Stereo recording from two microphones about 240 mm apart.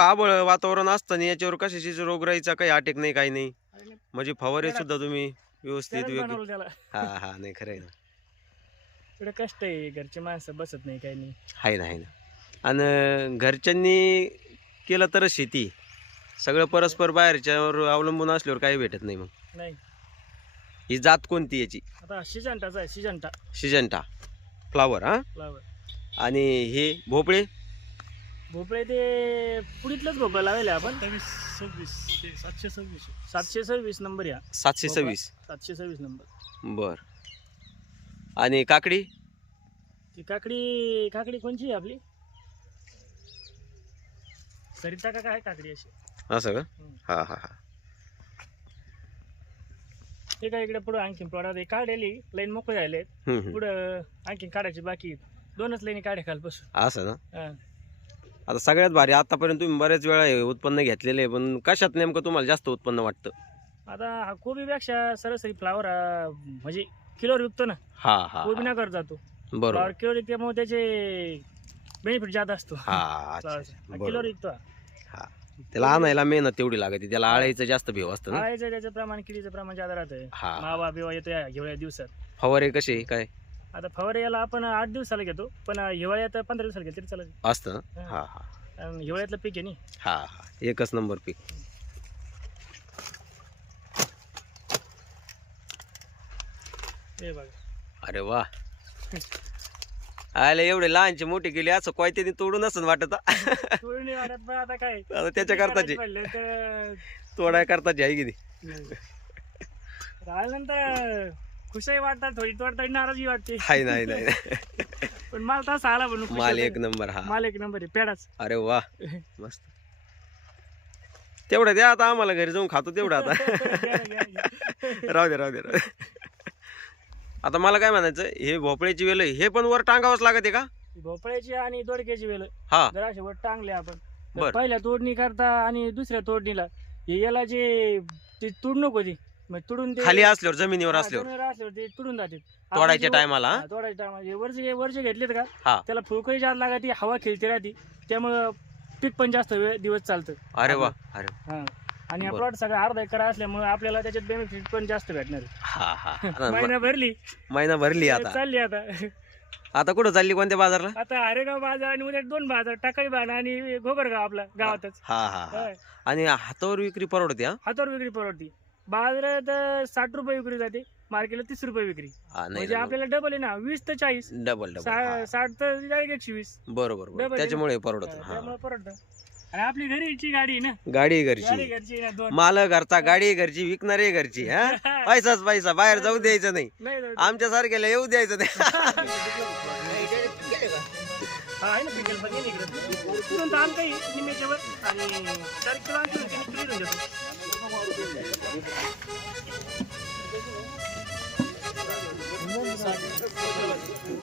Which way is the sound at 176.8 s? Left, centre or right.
Centre.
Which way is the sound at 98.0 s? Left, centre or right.
Centre.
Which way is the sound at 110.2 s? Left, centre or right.
Right.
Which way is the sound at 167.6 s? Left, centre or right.
Centre.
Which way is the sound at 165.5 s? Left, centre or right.
Centre.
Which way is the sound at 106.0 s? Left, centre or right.
Centre.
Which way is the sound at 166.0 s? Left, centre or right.
Centre.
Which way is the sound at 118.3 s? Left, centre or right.
Centre.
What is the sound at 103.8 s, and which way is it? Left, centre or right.
Speech, right.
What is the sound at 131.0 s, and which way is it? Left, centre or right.
Speech, centre.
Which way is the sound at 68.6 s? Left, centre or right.
Centre.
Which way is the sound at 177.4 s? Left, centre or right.
Centre.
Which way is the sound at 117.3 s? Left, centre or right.
Centre.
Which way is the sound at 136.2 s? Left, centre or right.
Centre.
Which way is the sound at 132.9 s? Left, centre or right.
Centre.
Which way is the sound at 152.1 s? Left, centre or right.
Centre.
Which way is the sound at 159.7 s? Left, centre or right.
Centre.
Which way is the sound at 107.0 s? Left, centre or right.
Centre.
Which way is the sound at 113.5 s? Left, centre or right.
Centre.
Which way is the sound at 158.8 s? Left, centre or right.
Centre.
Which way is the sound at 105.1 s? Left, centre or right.
Centre.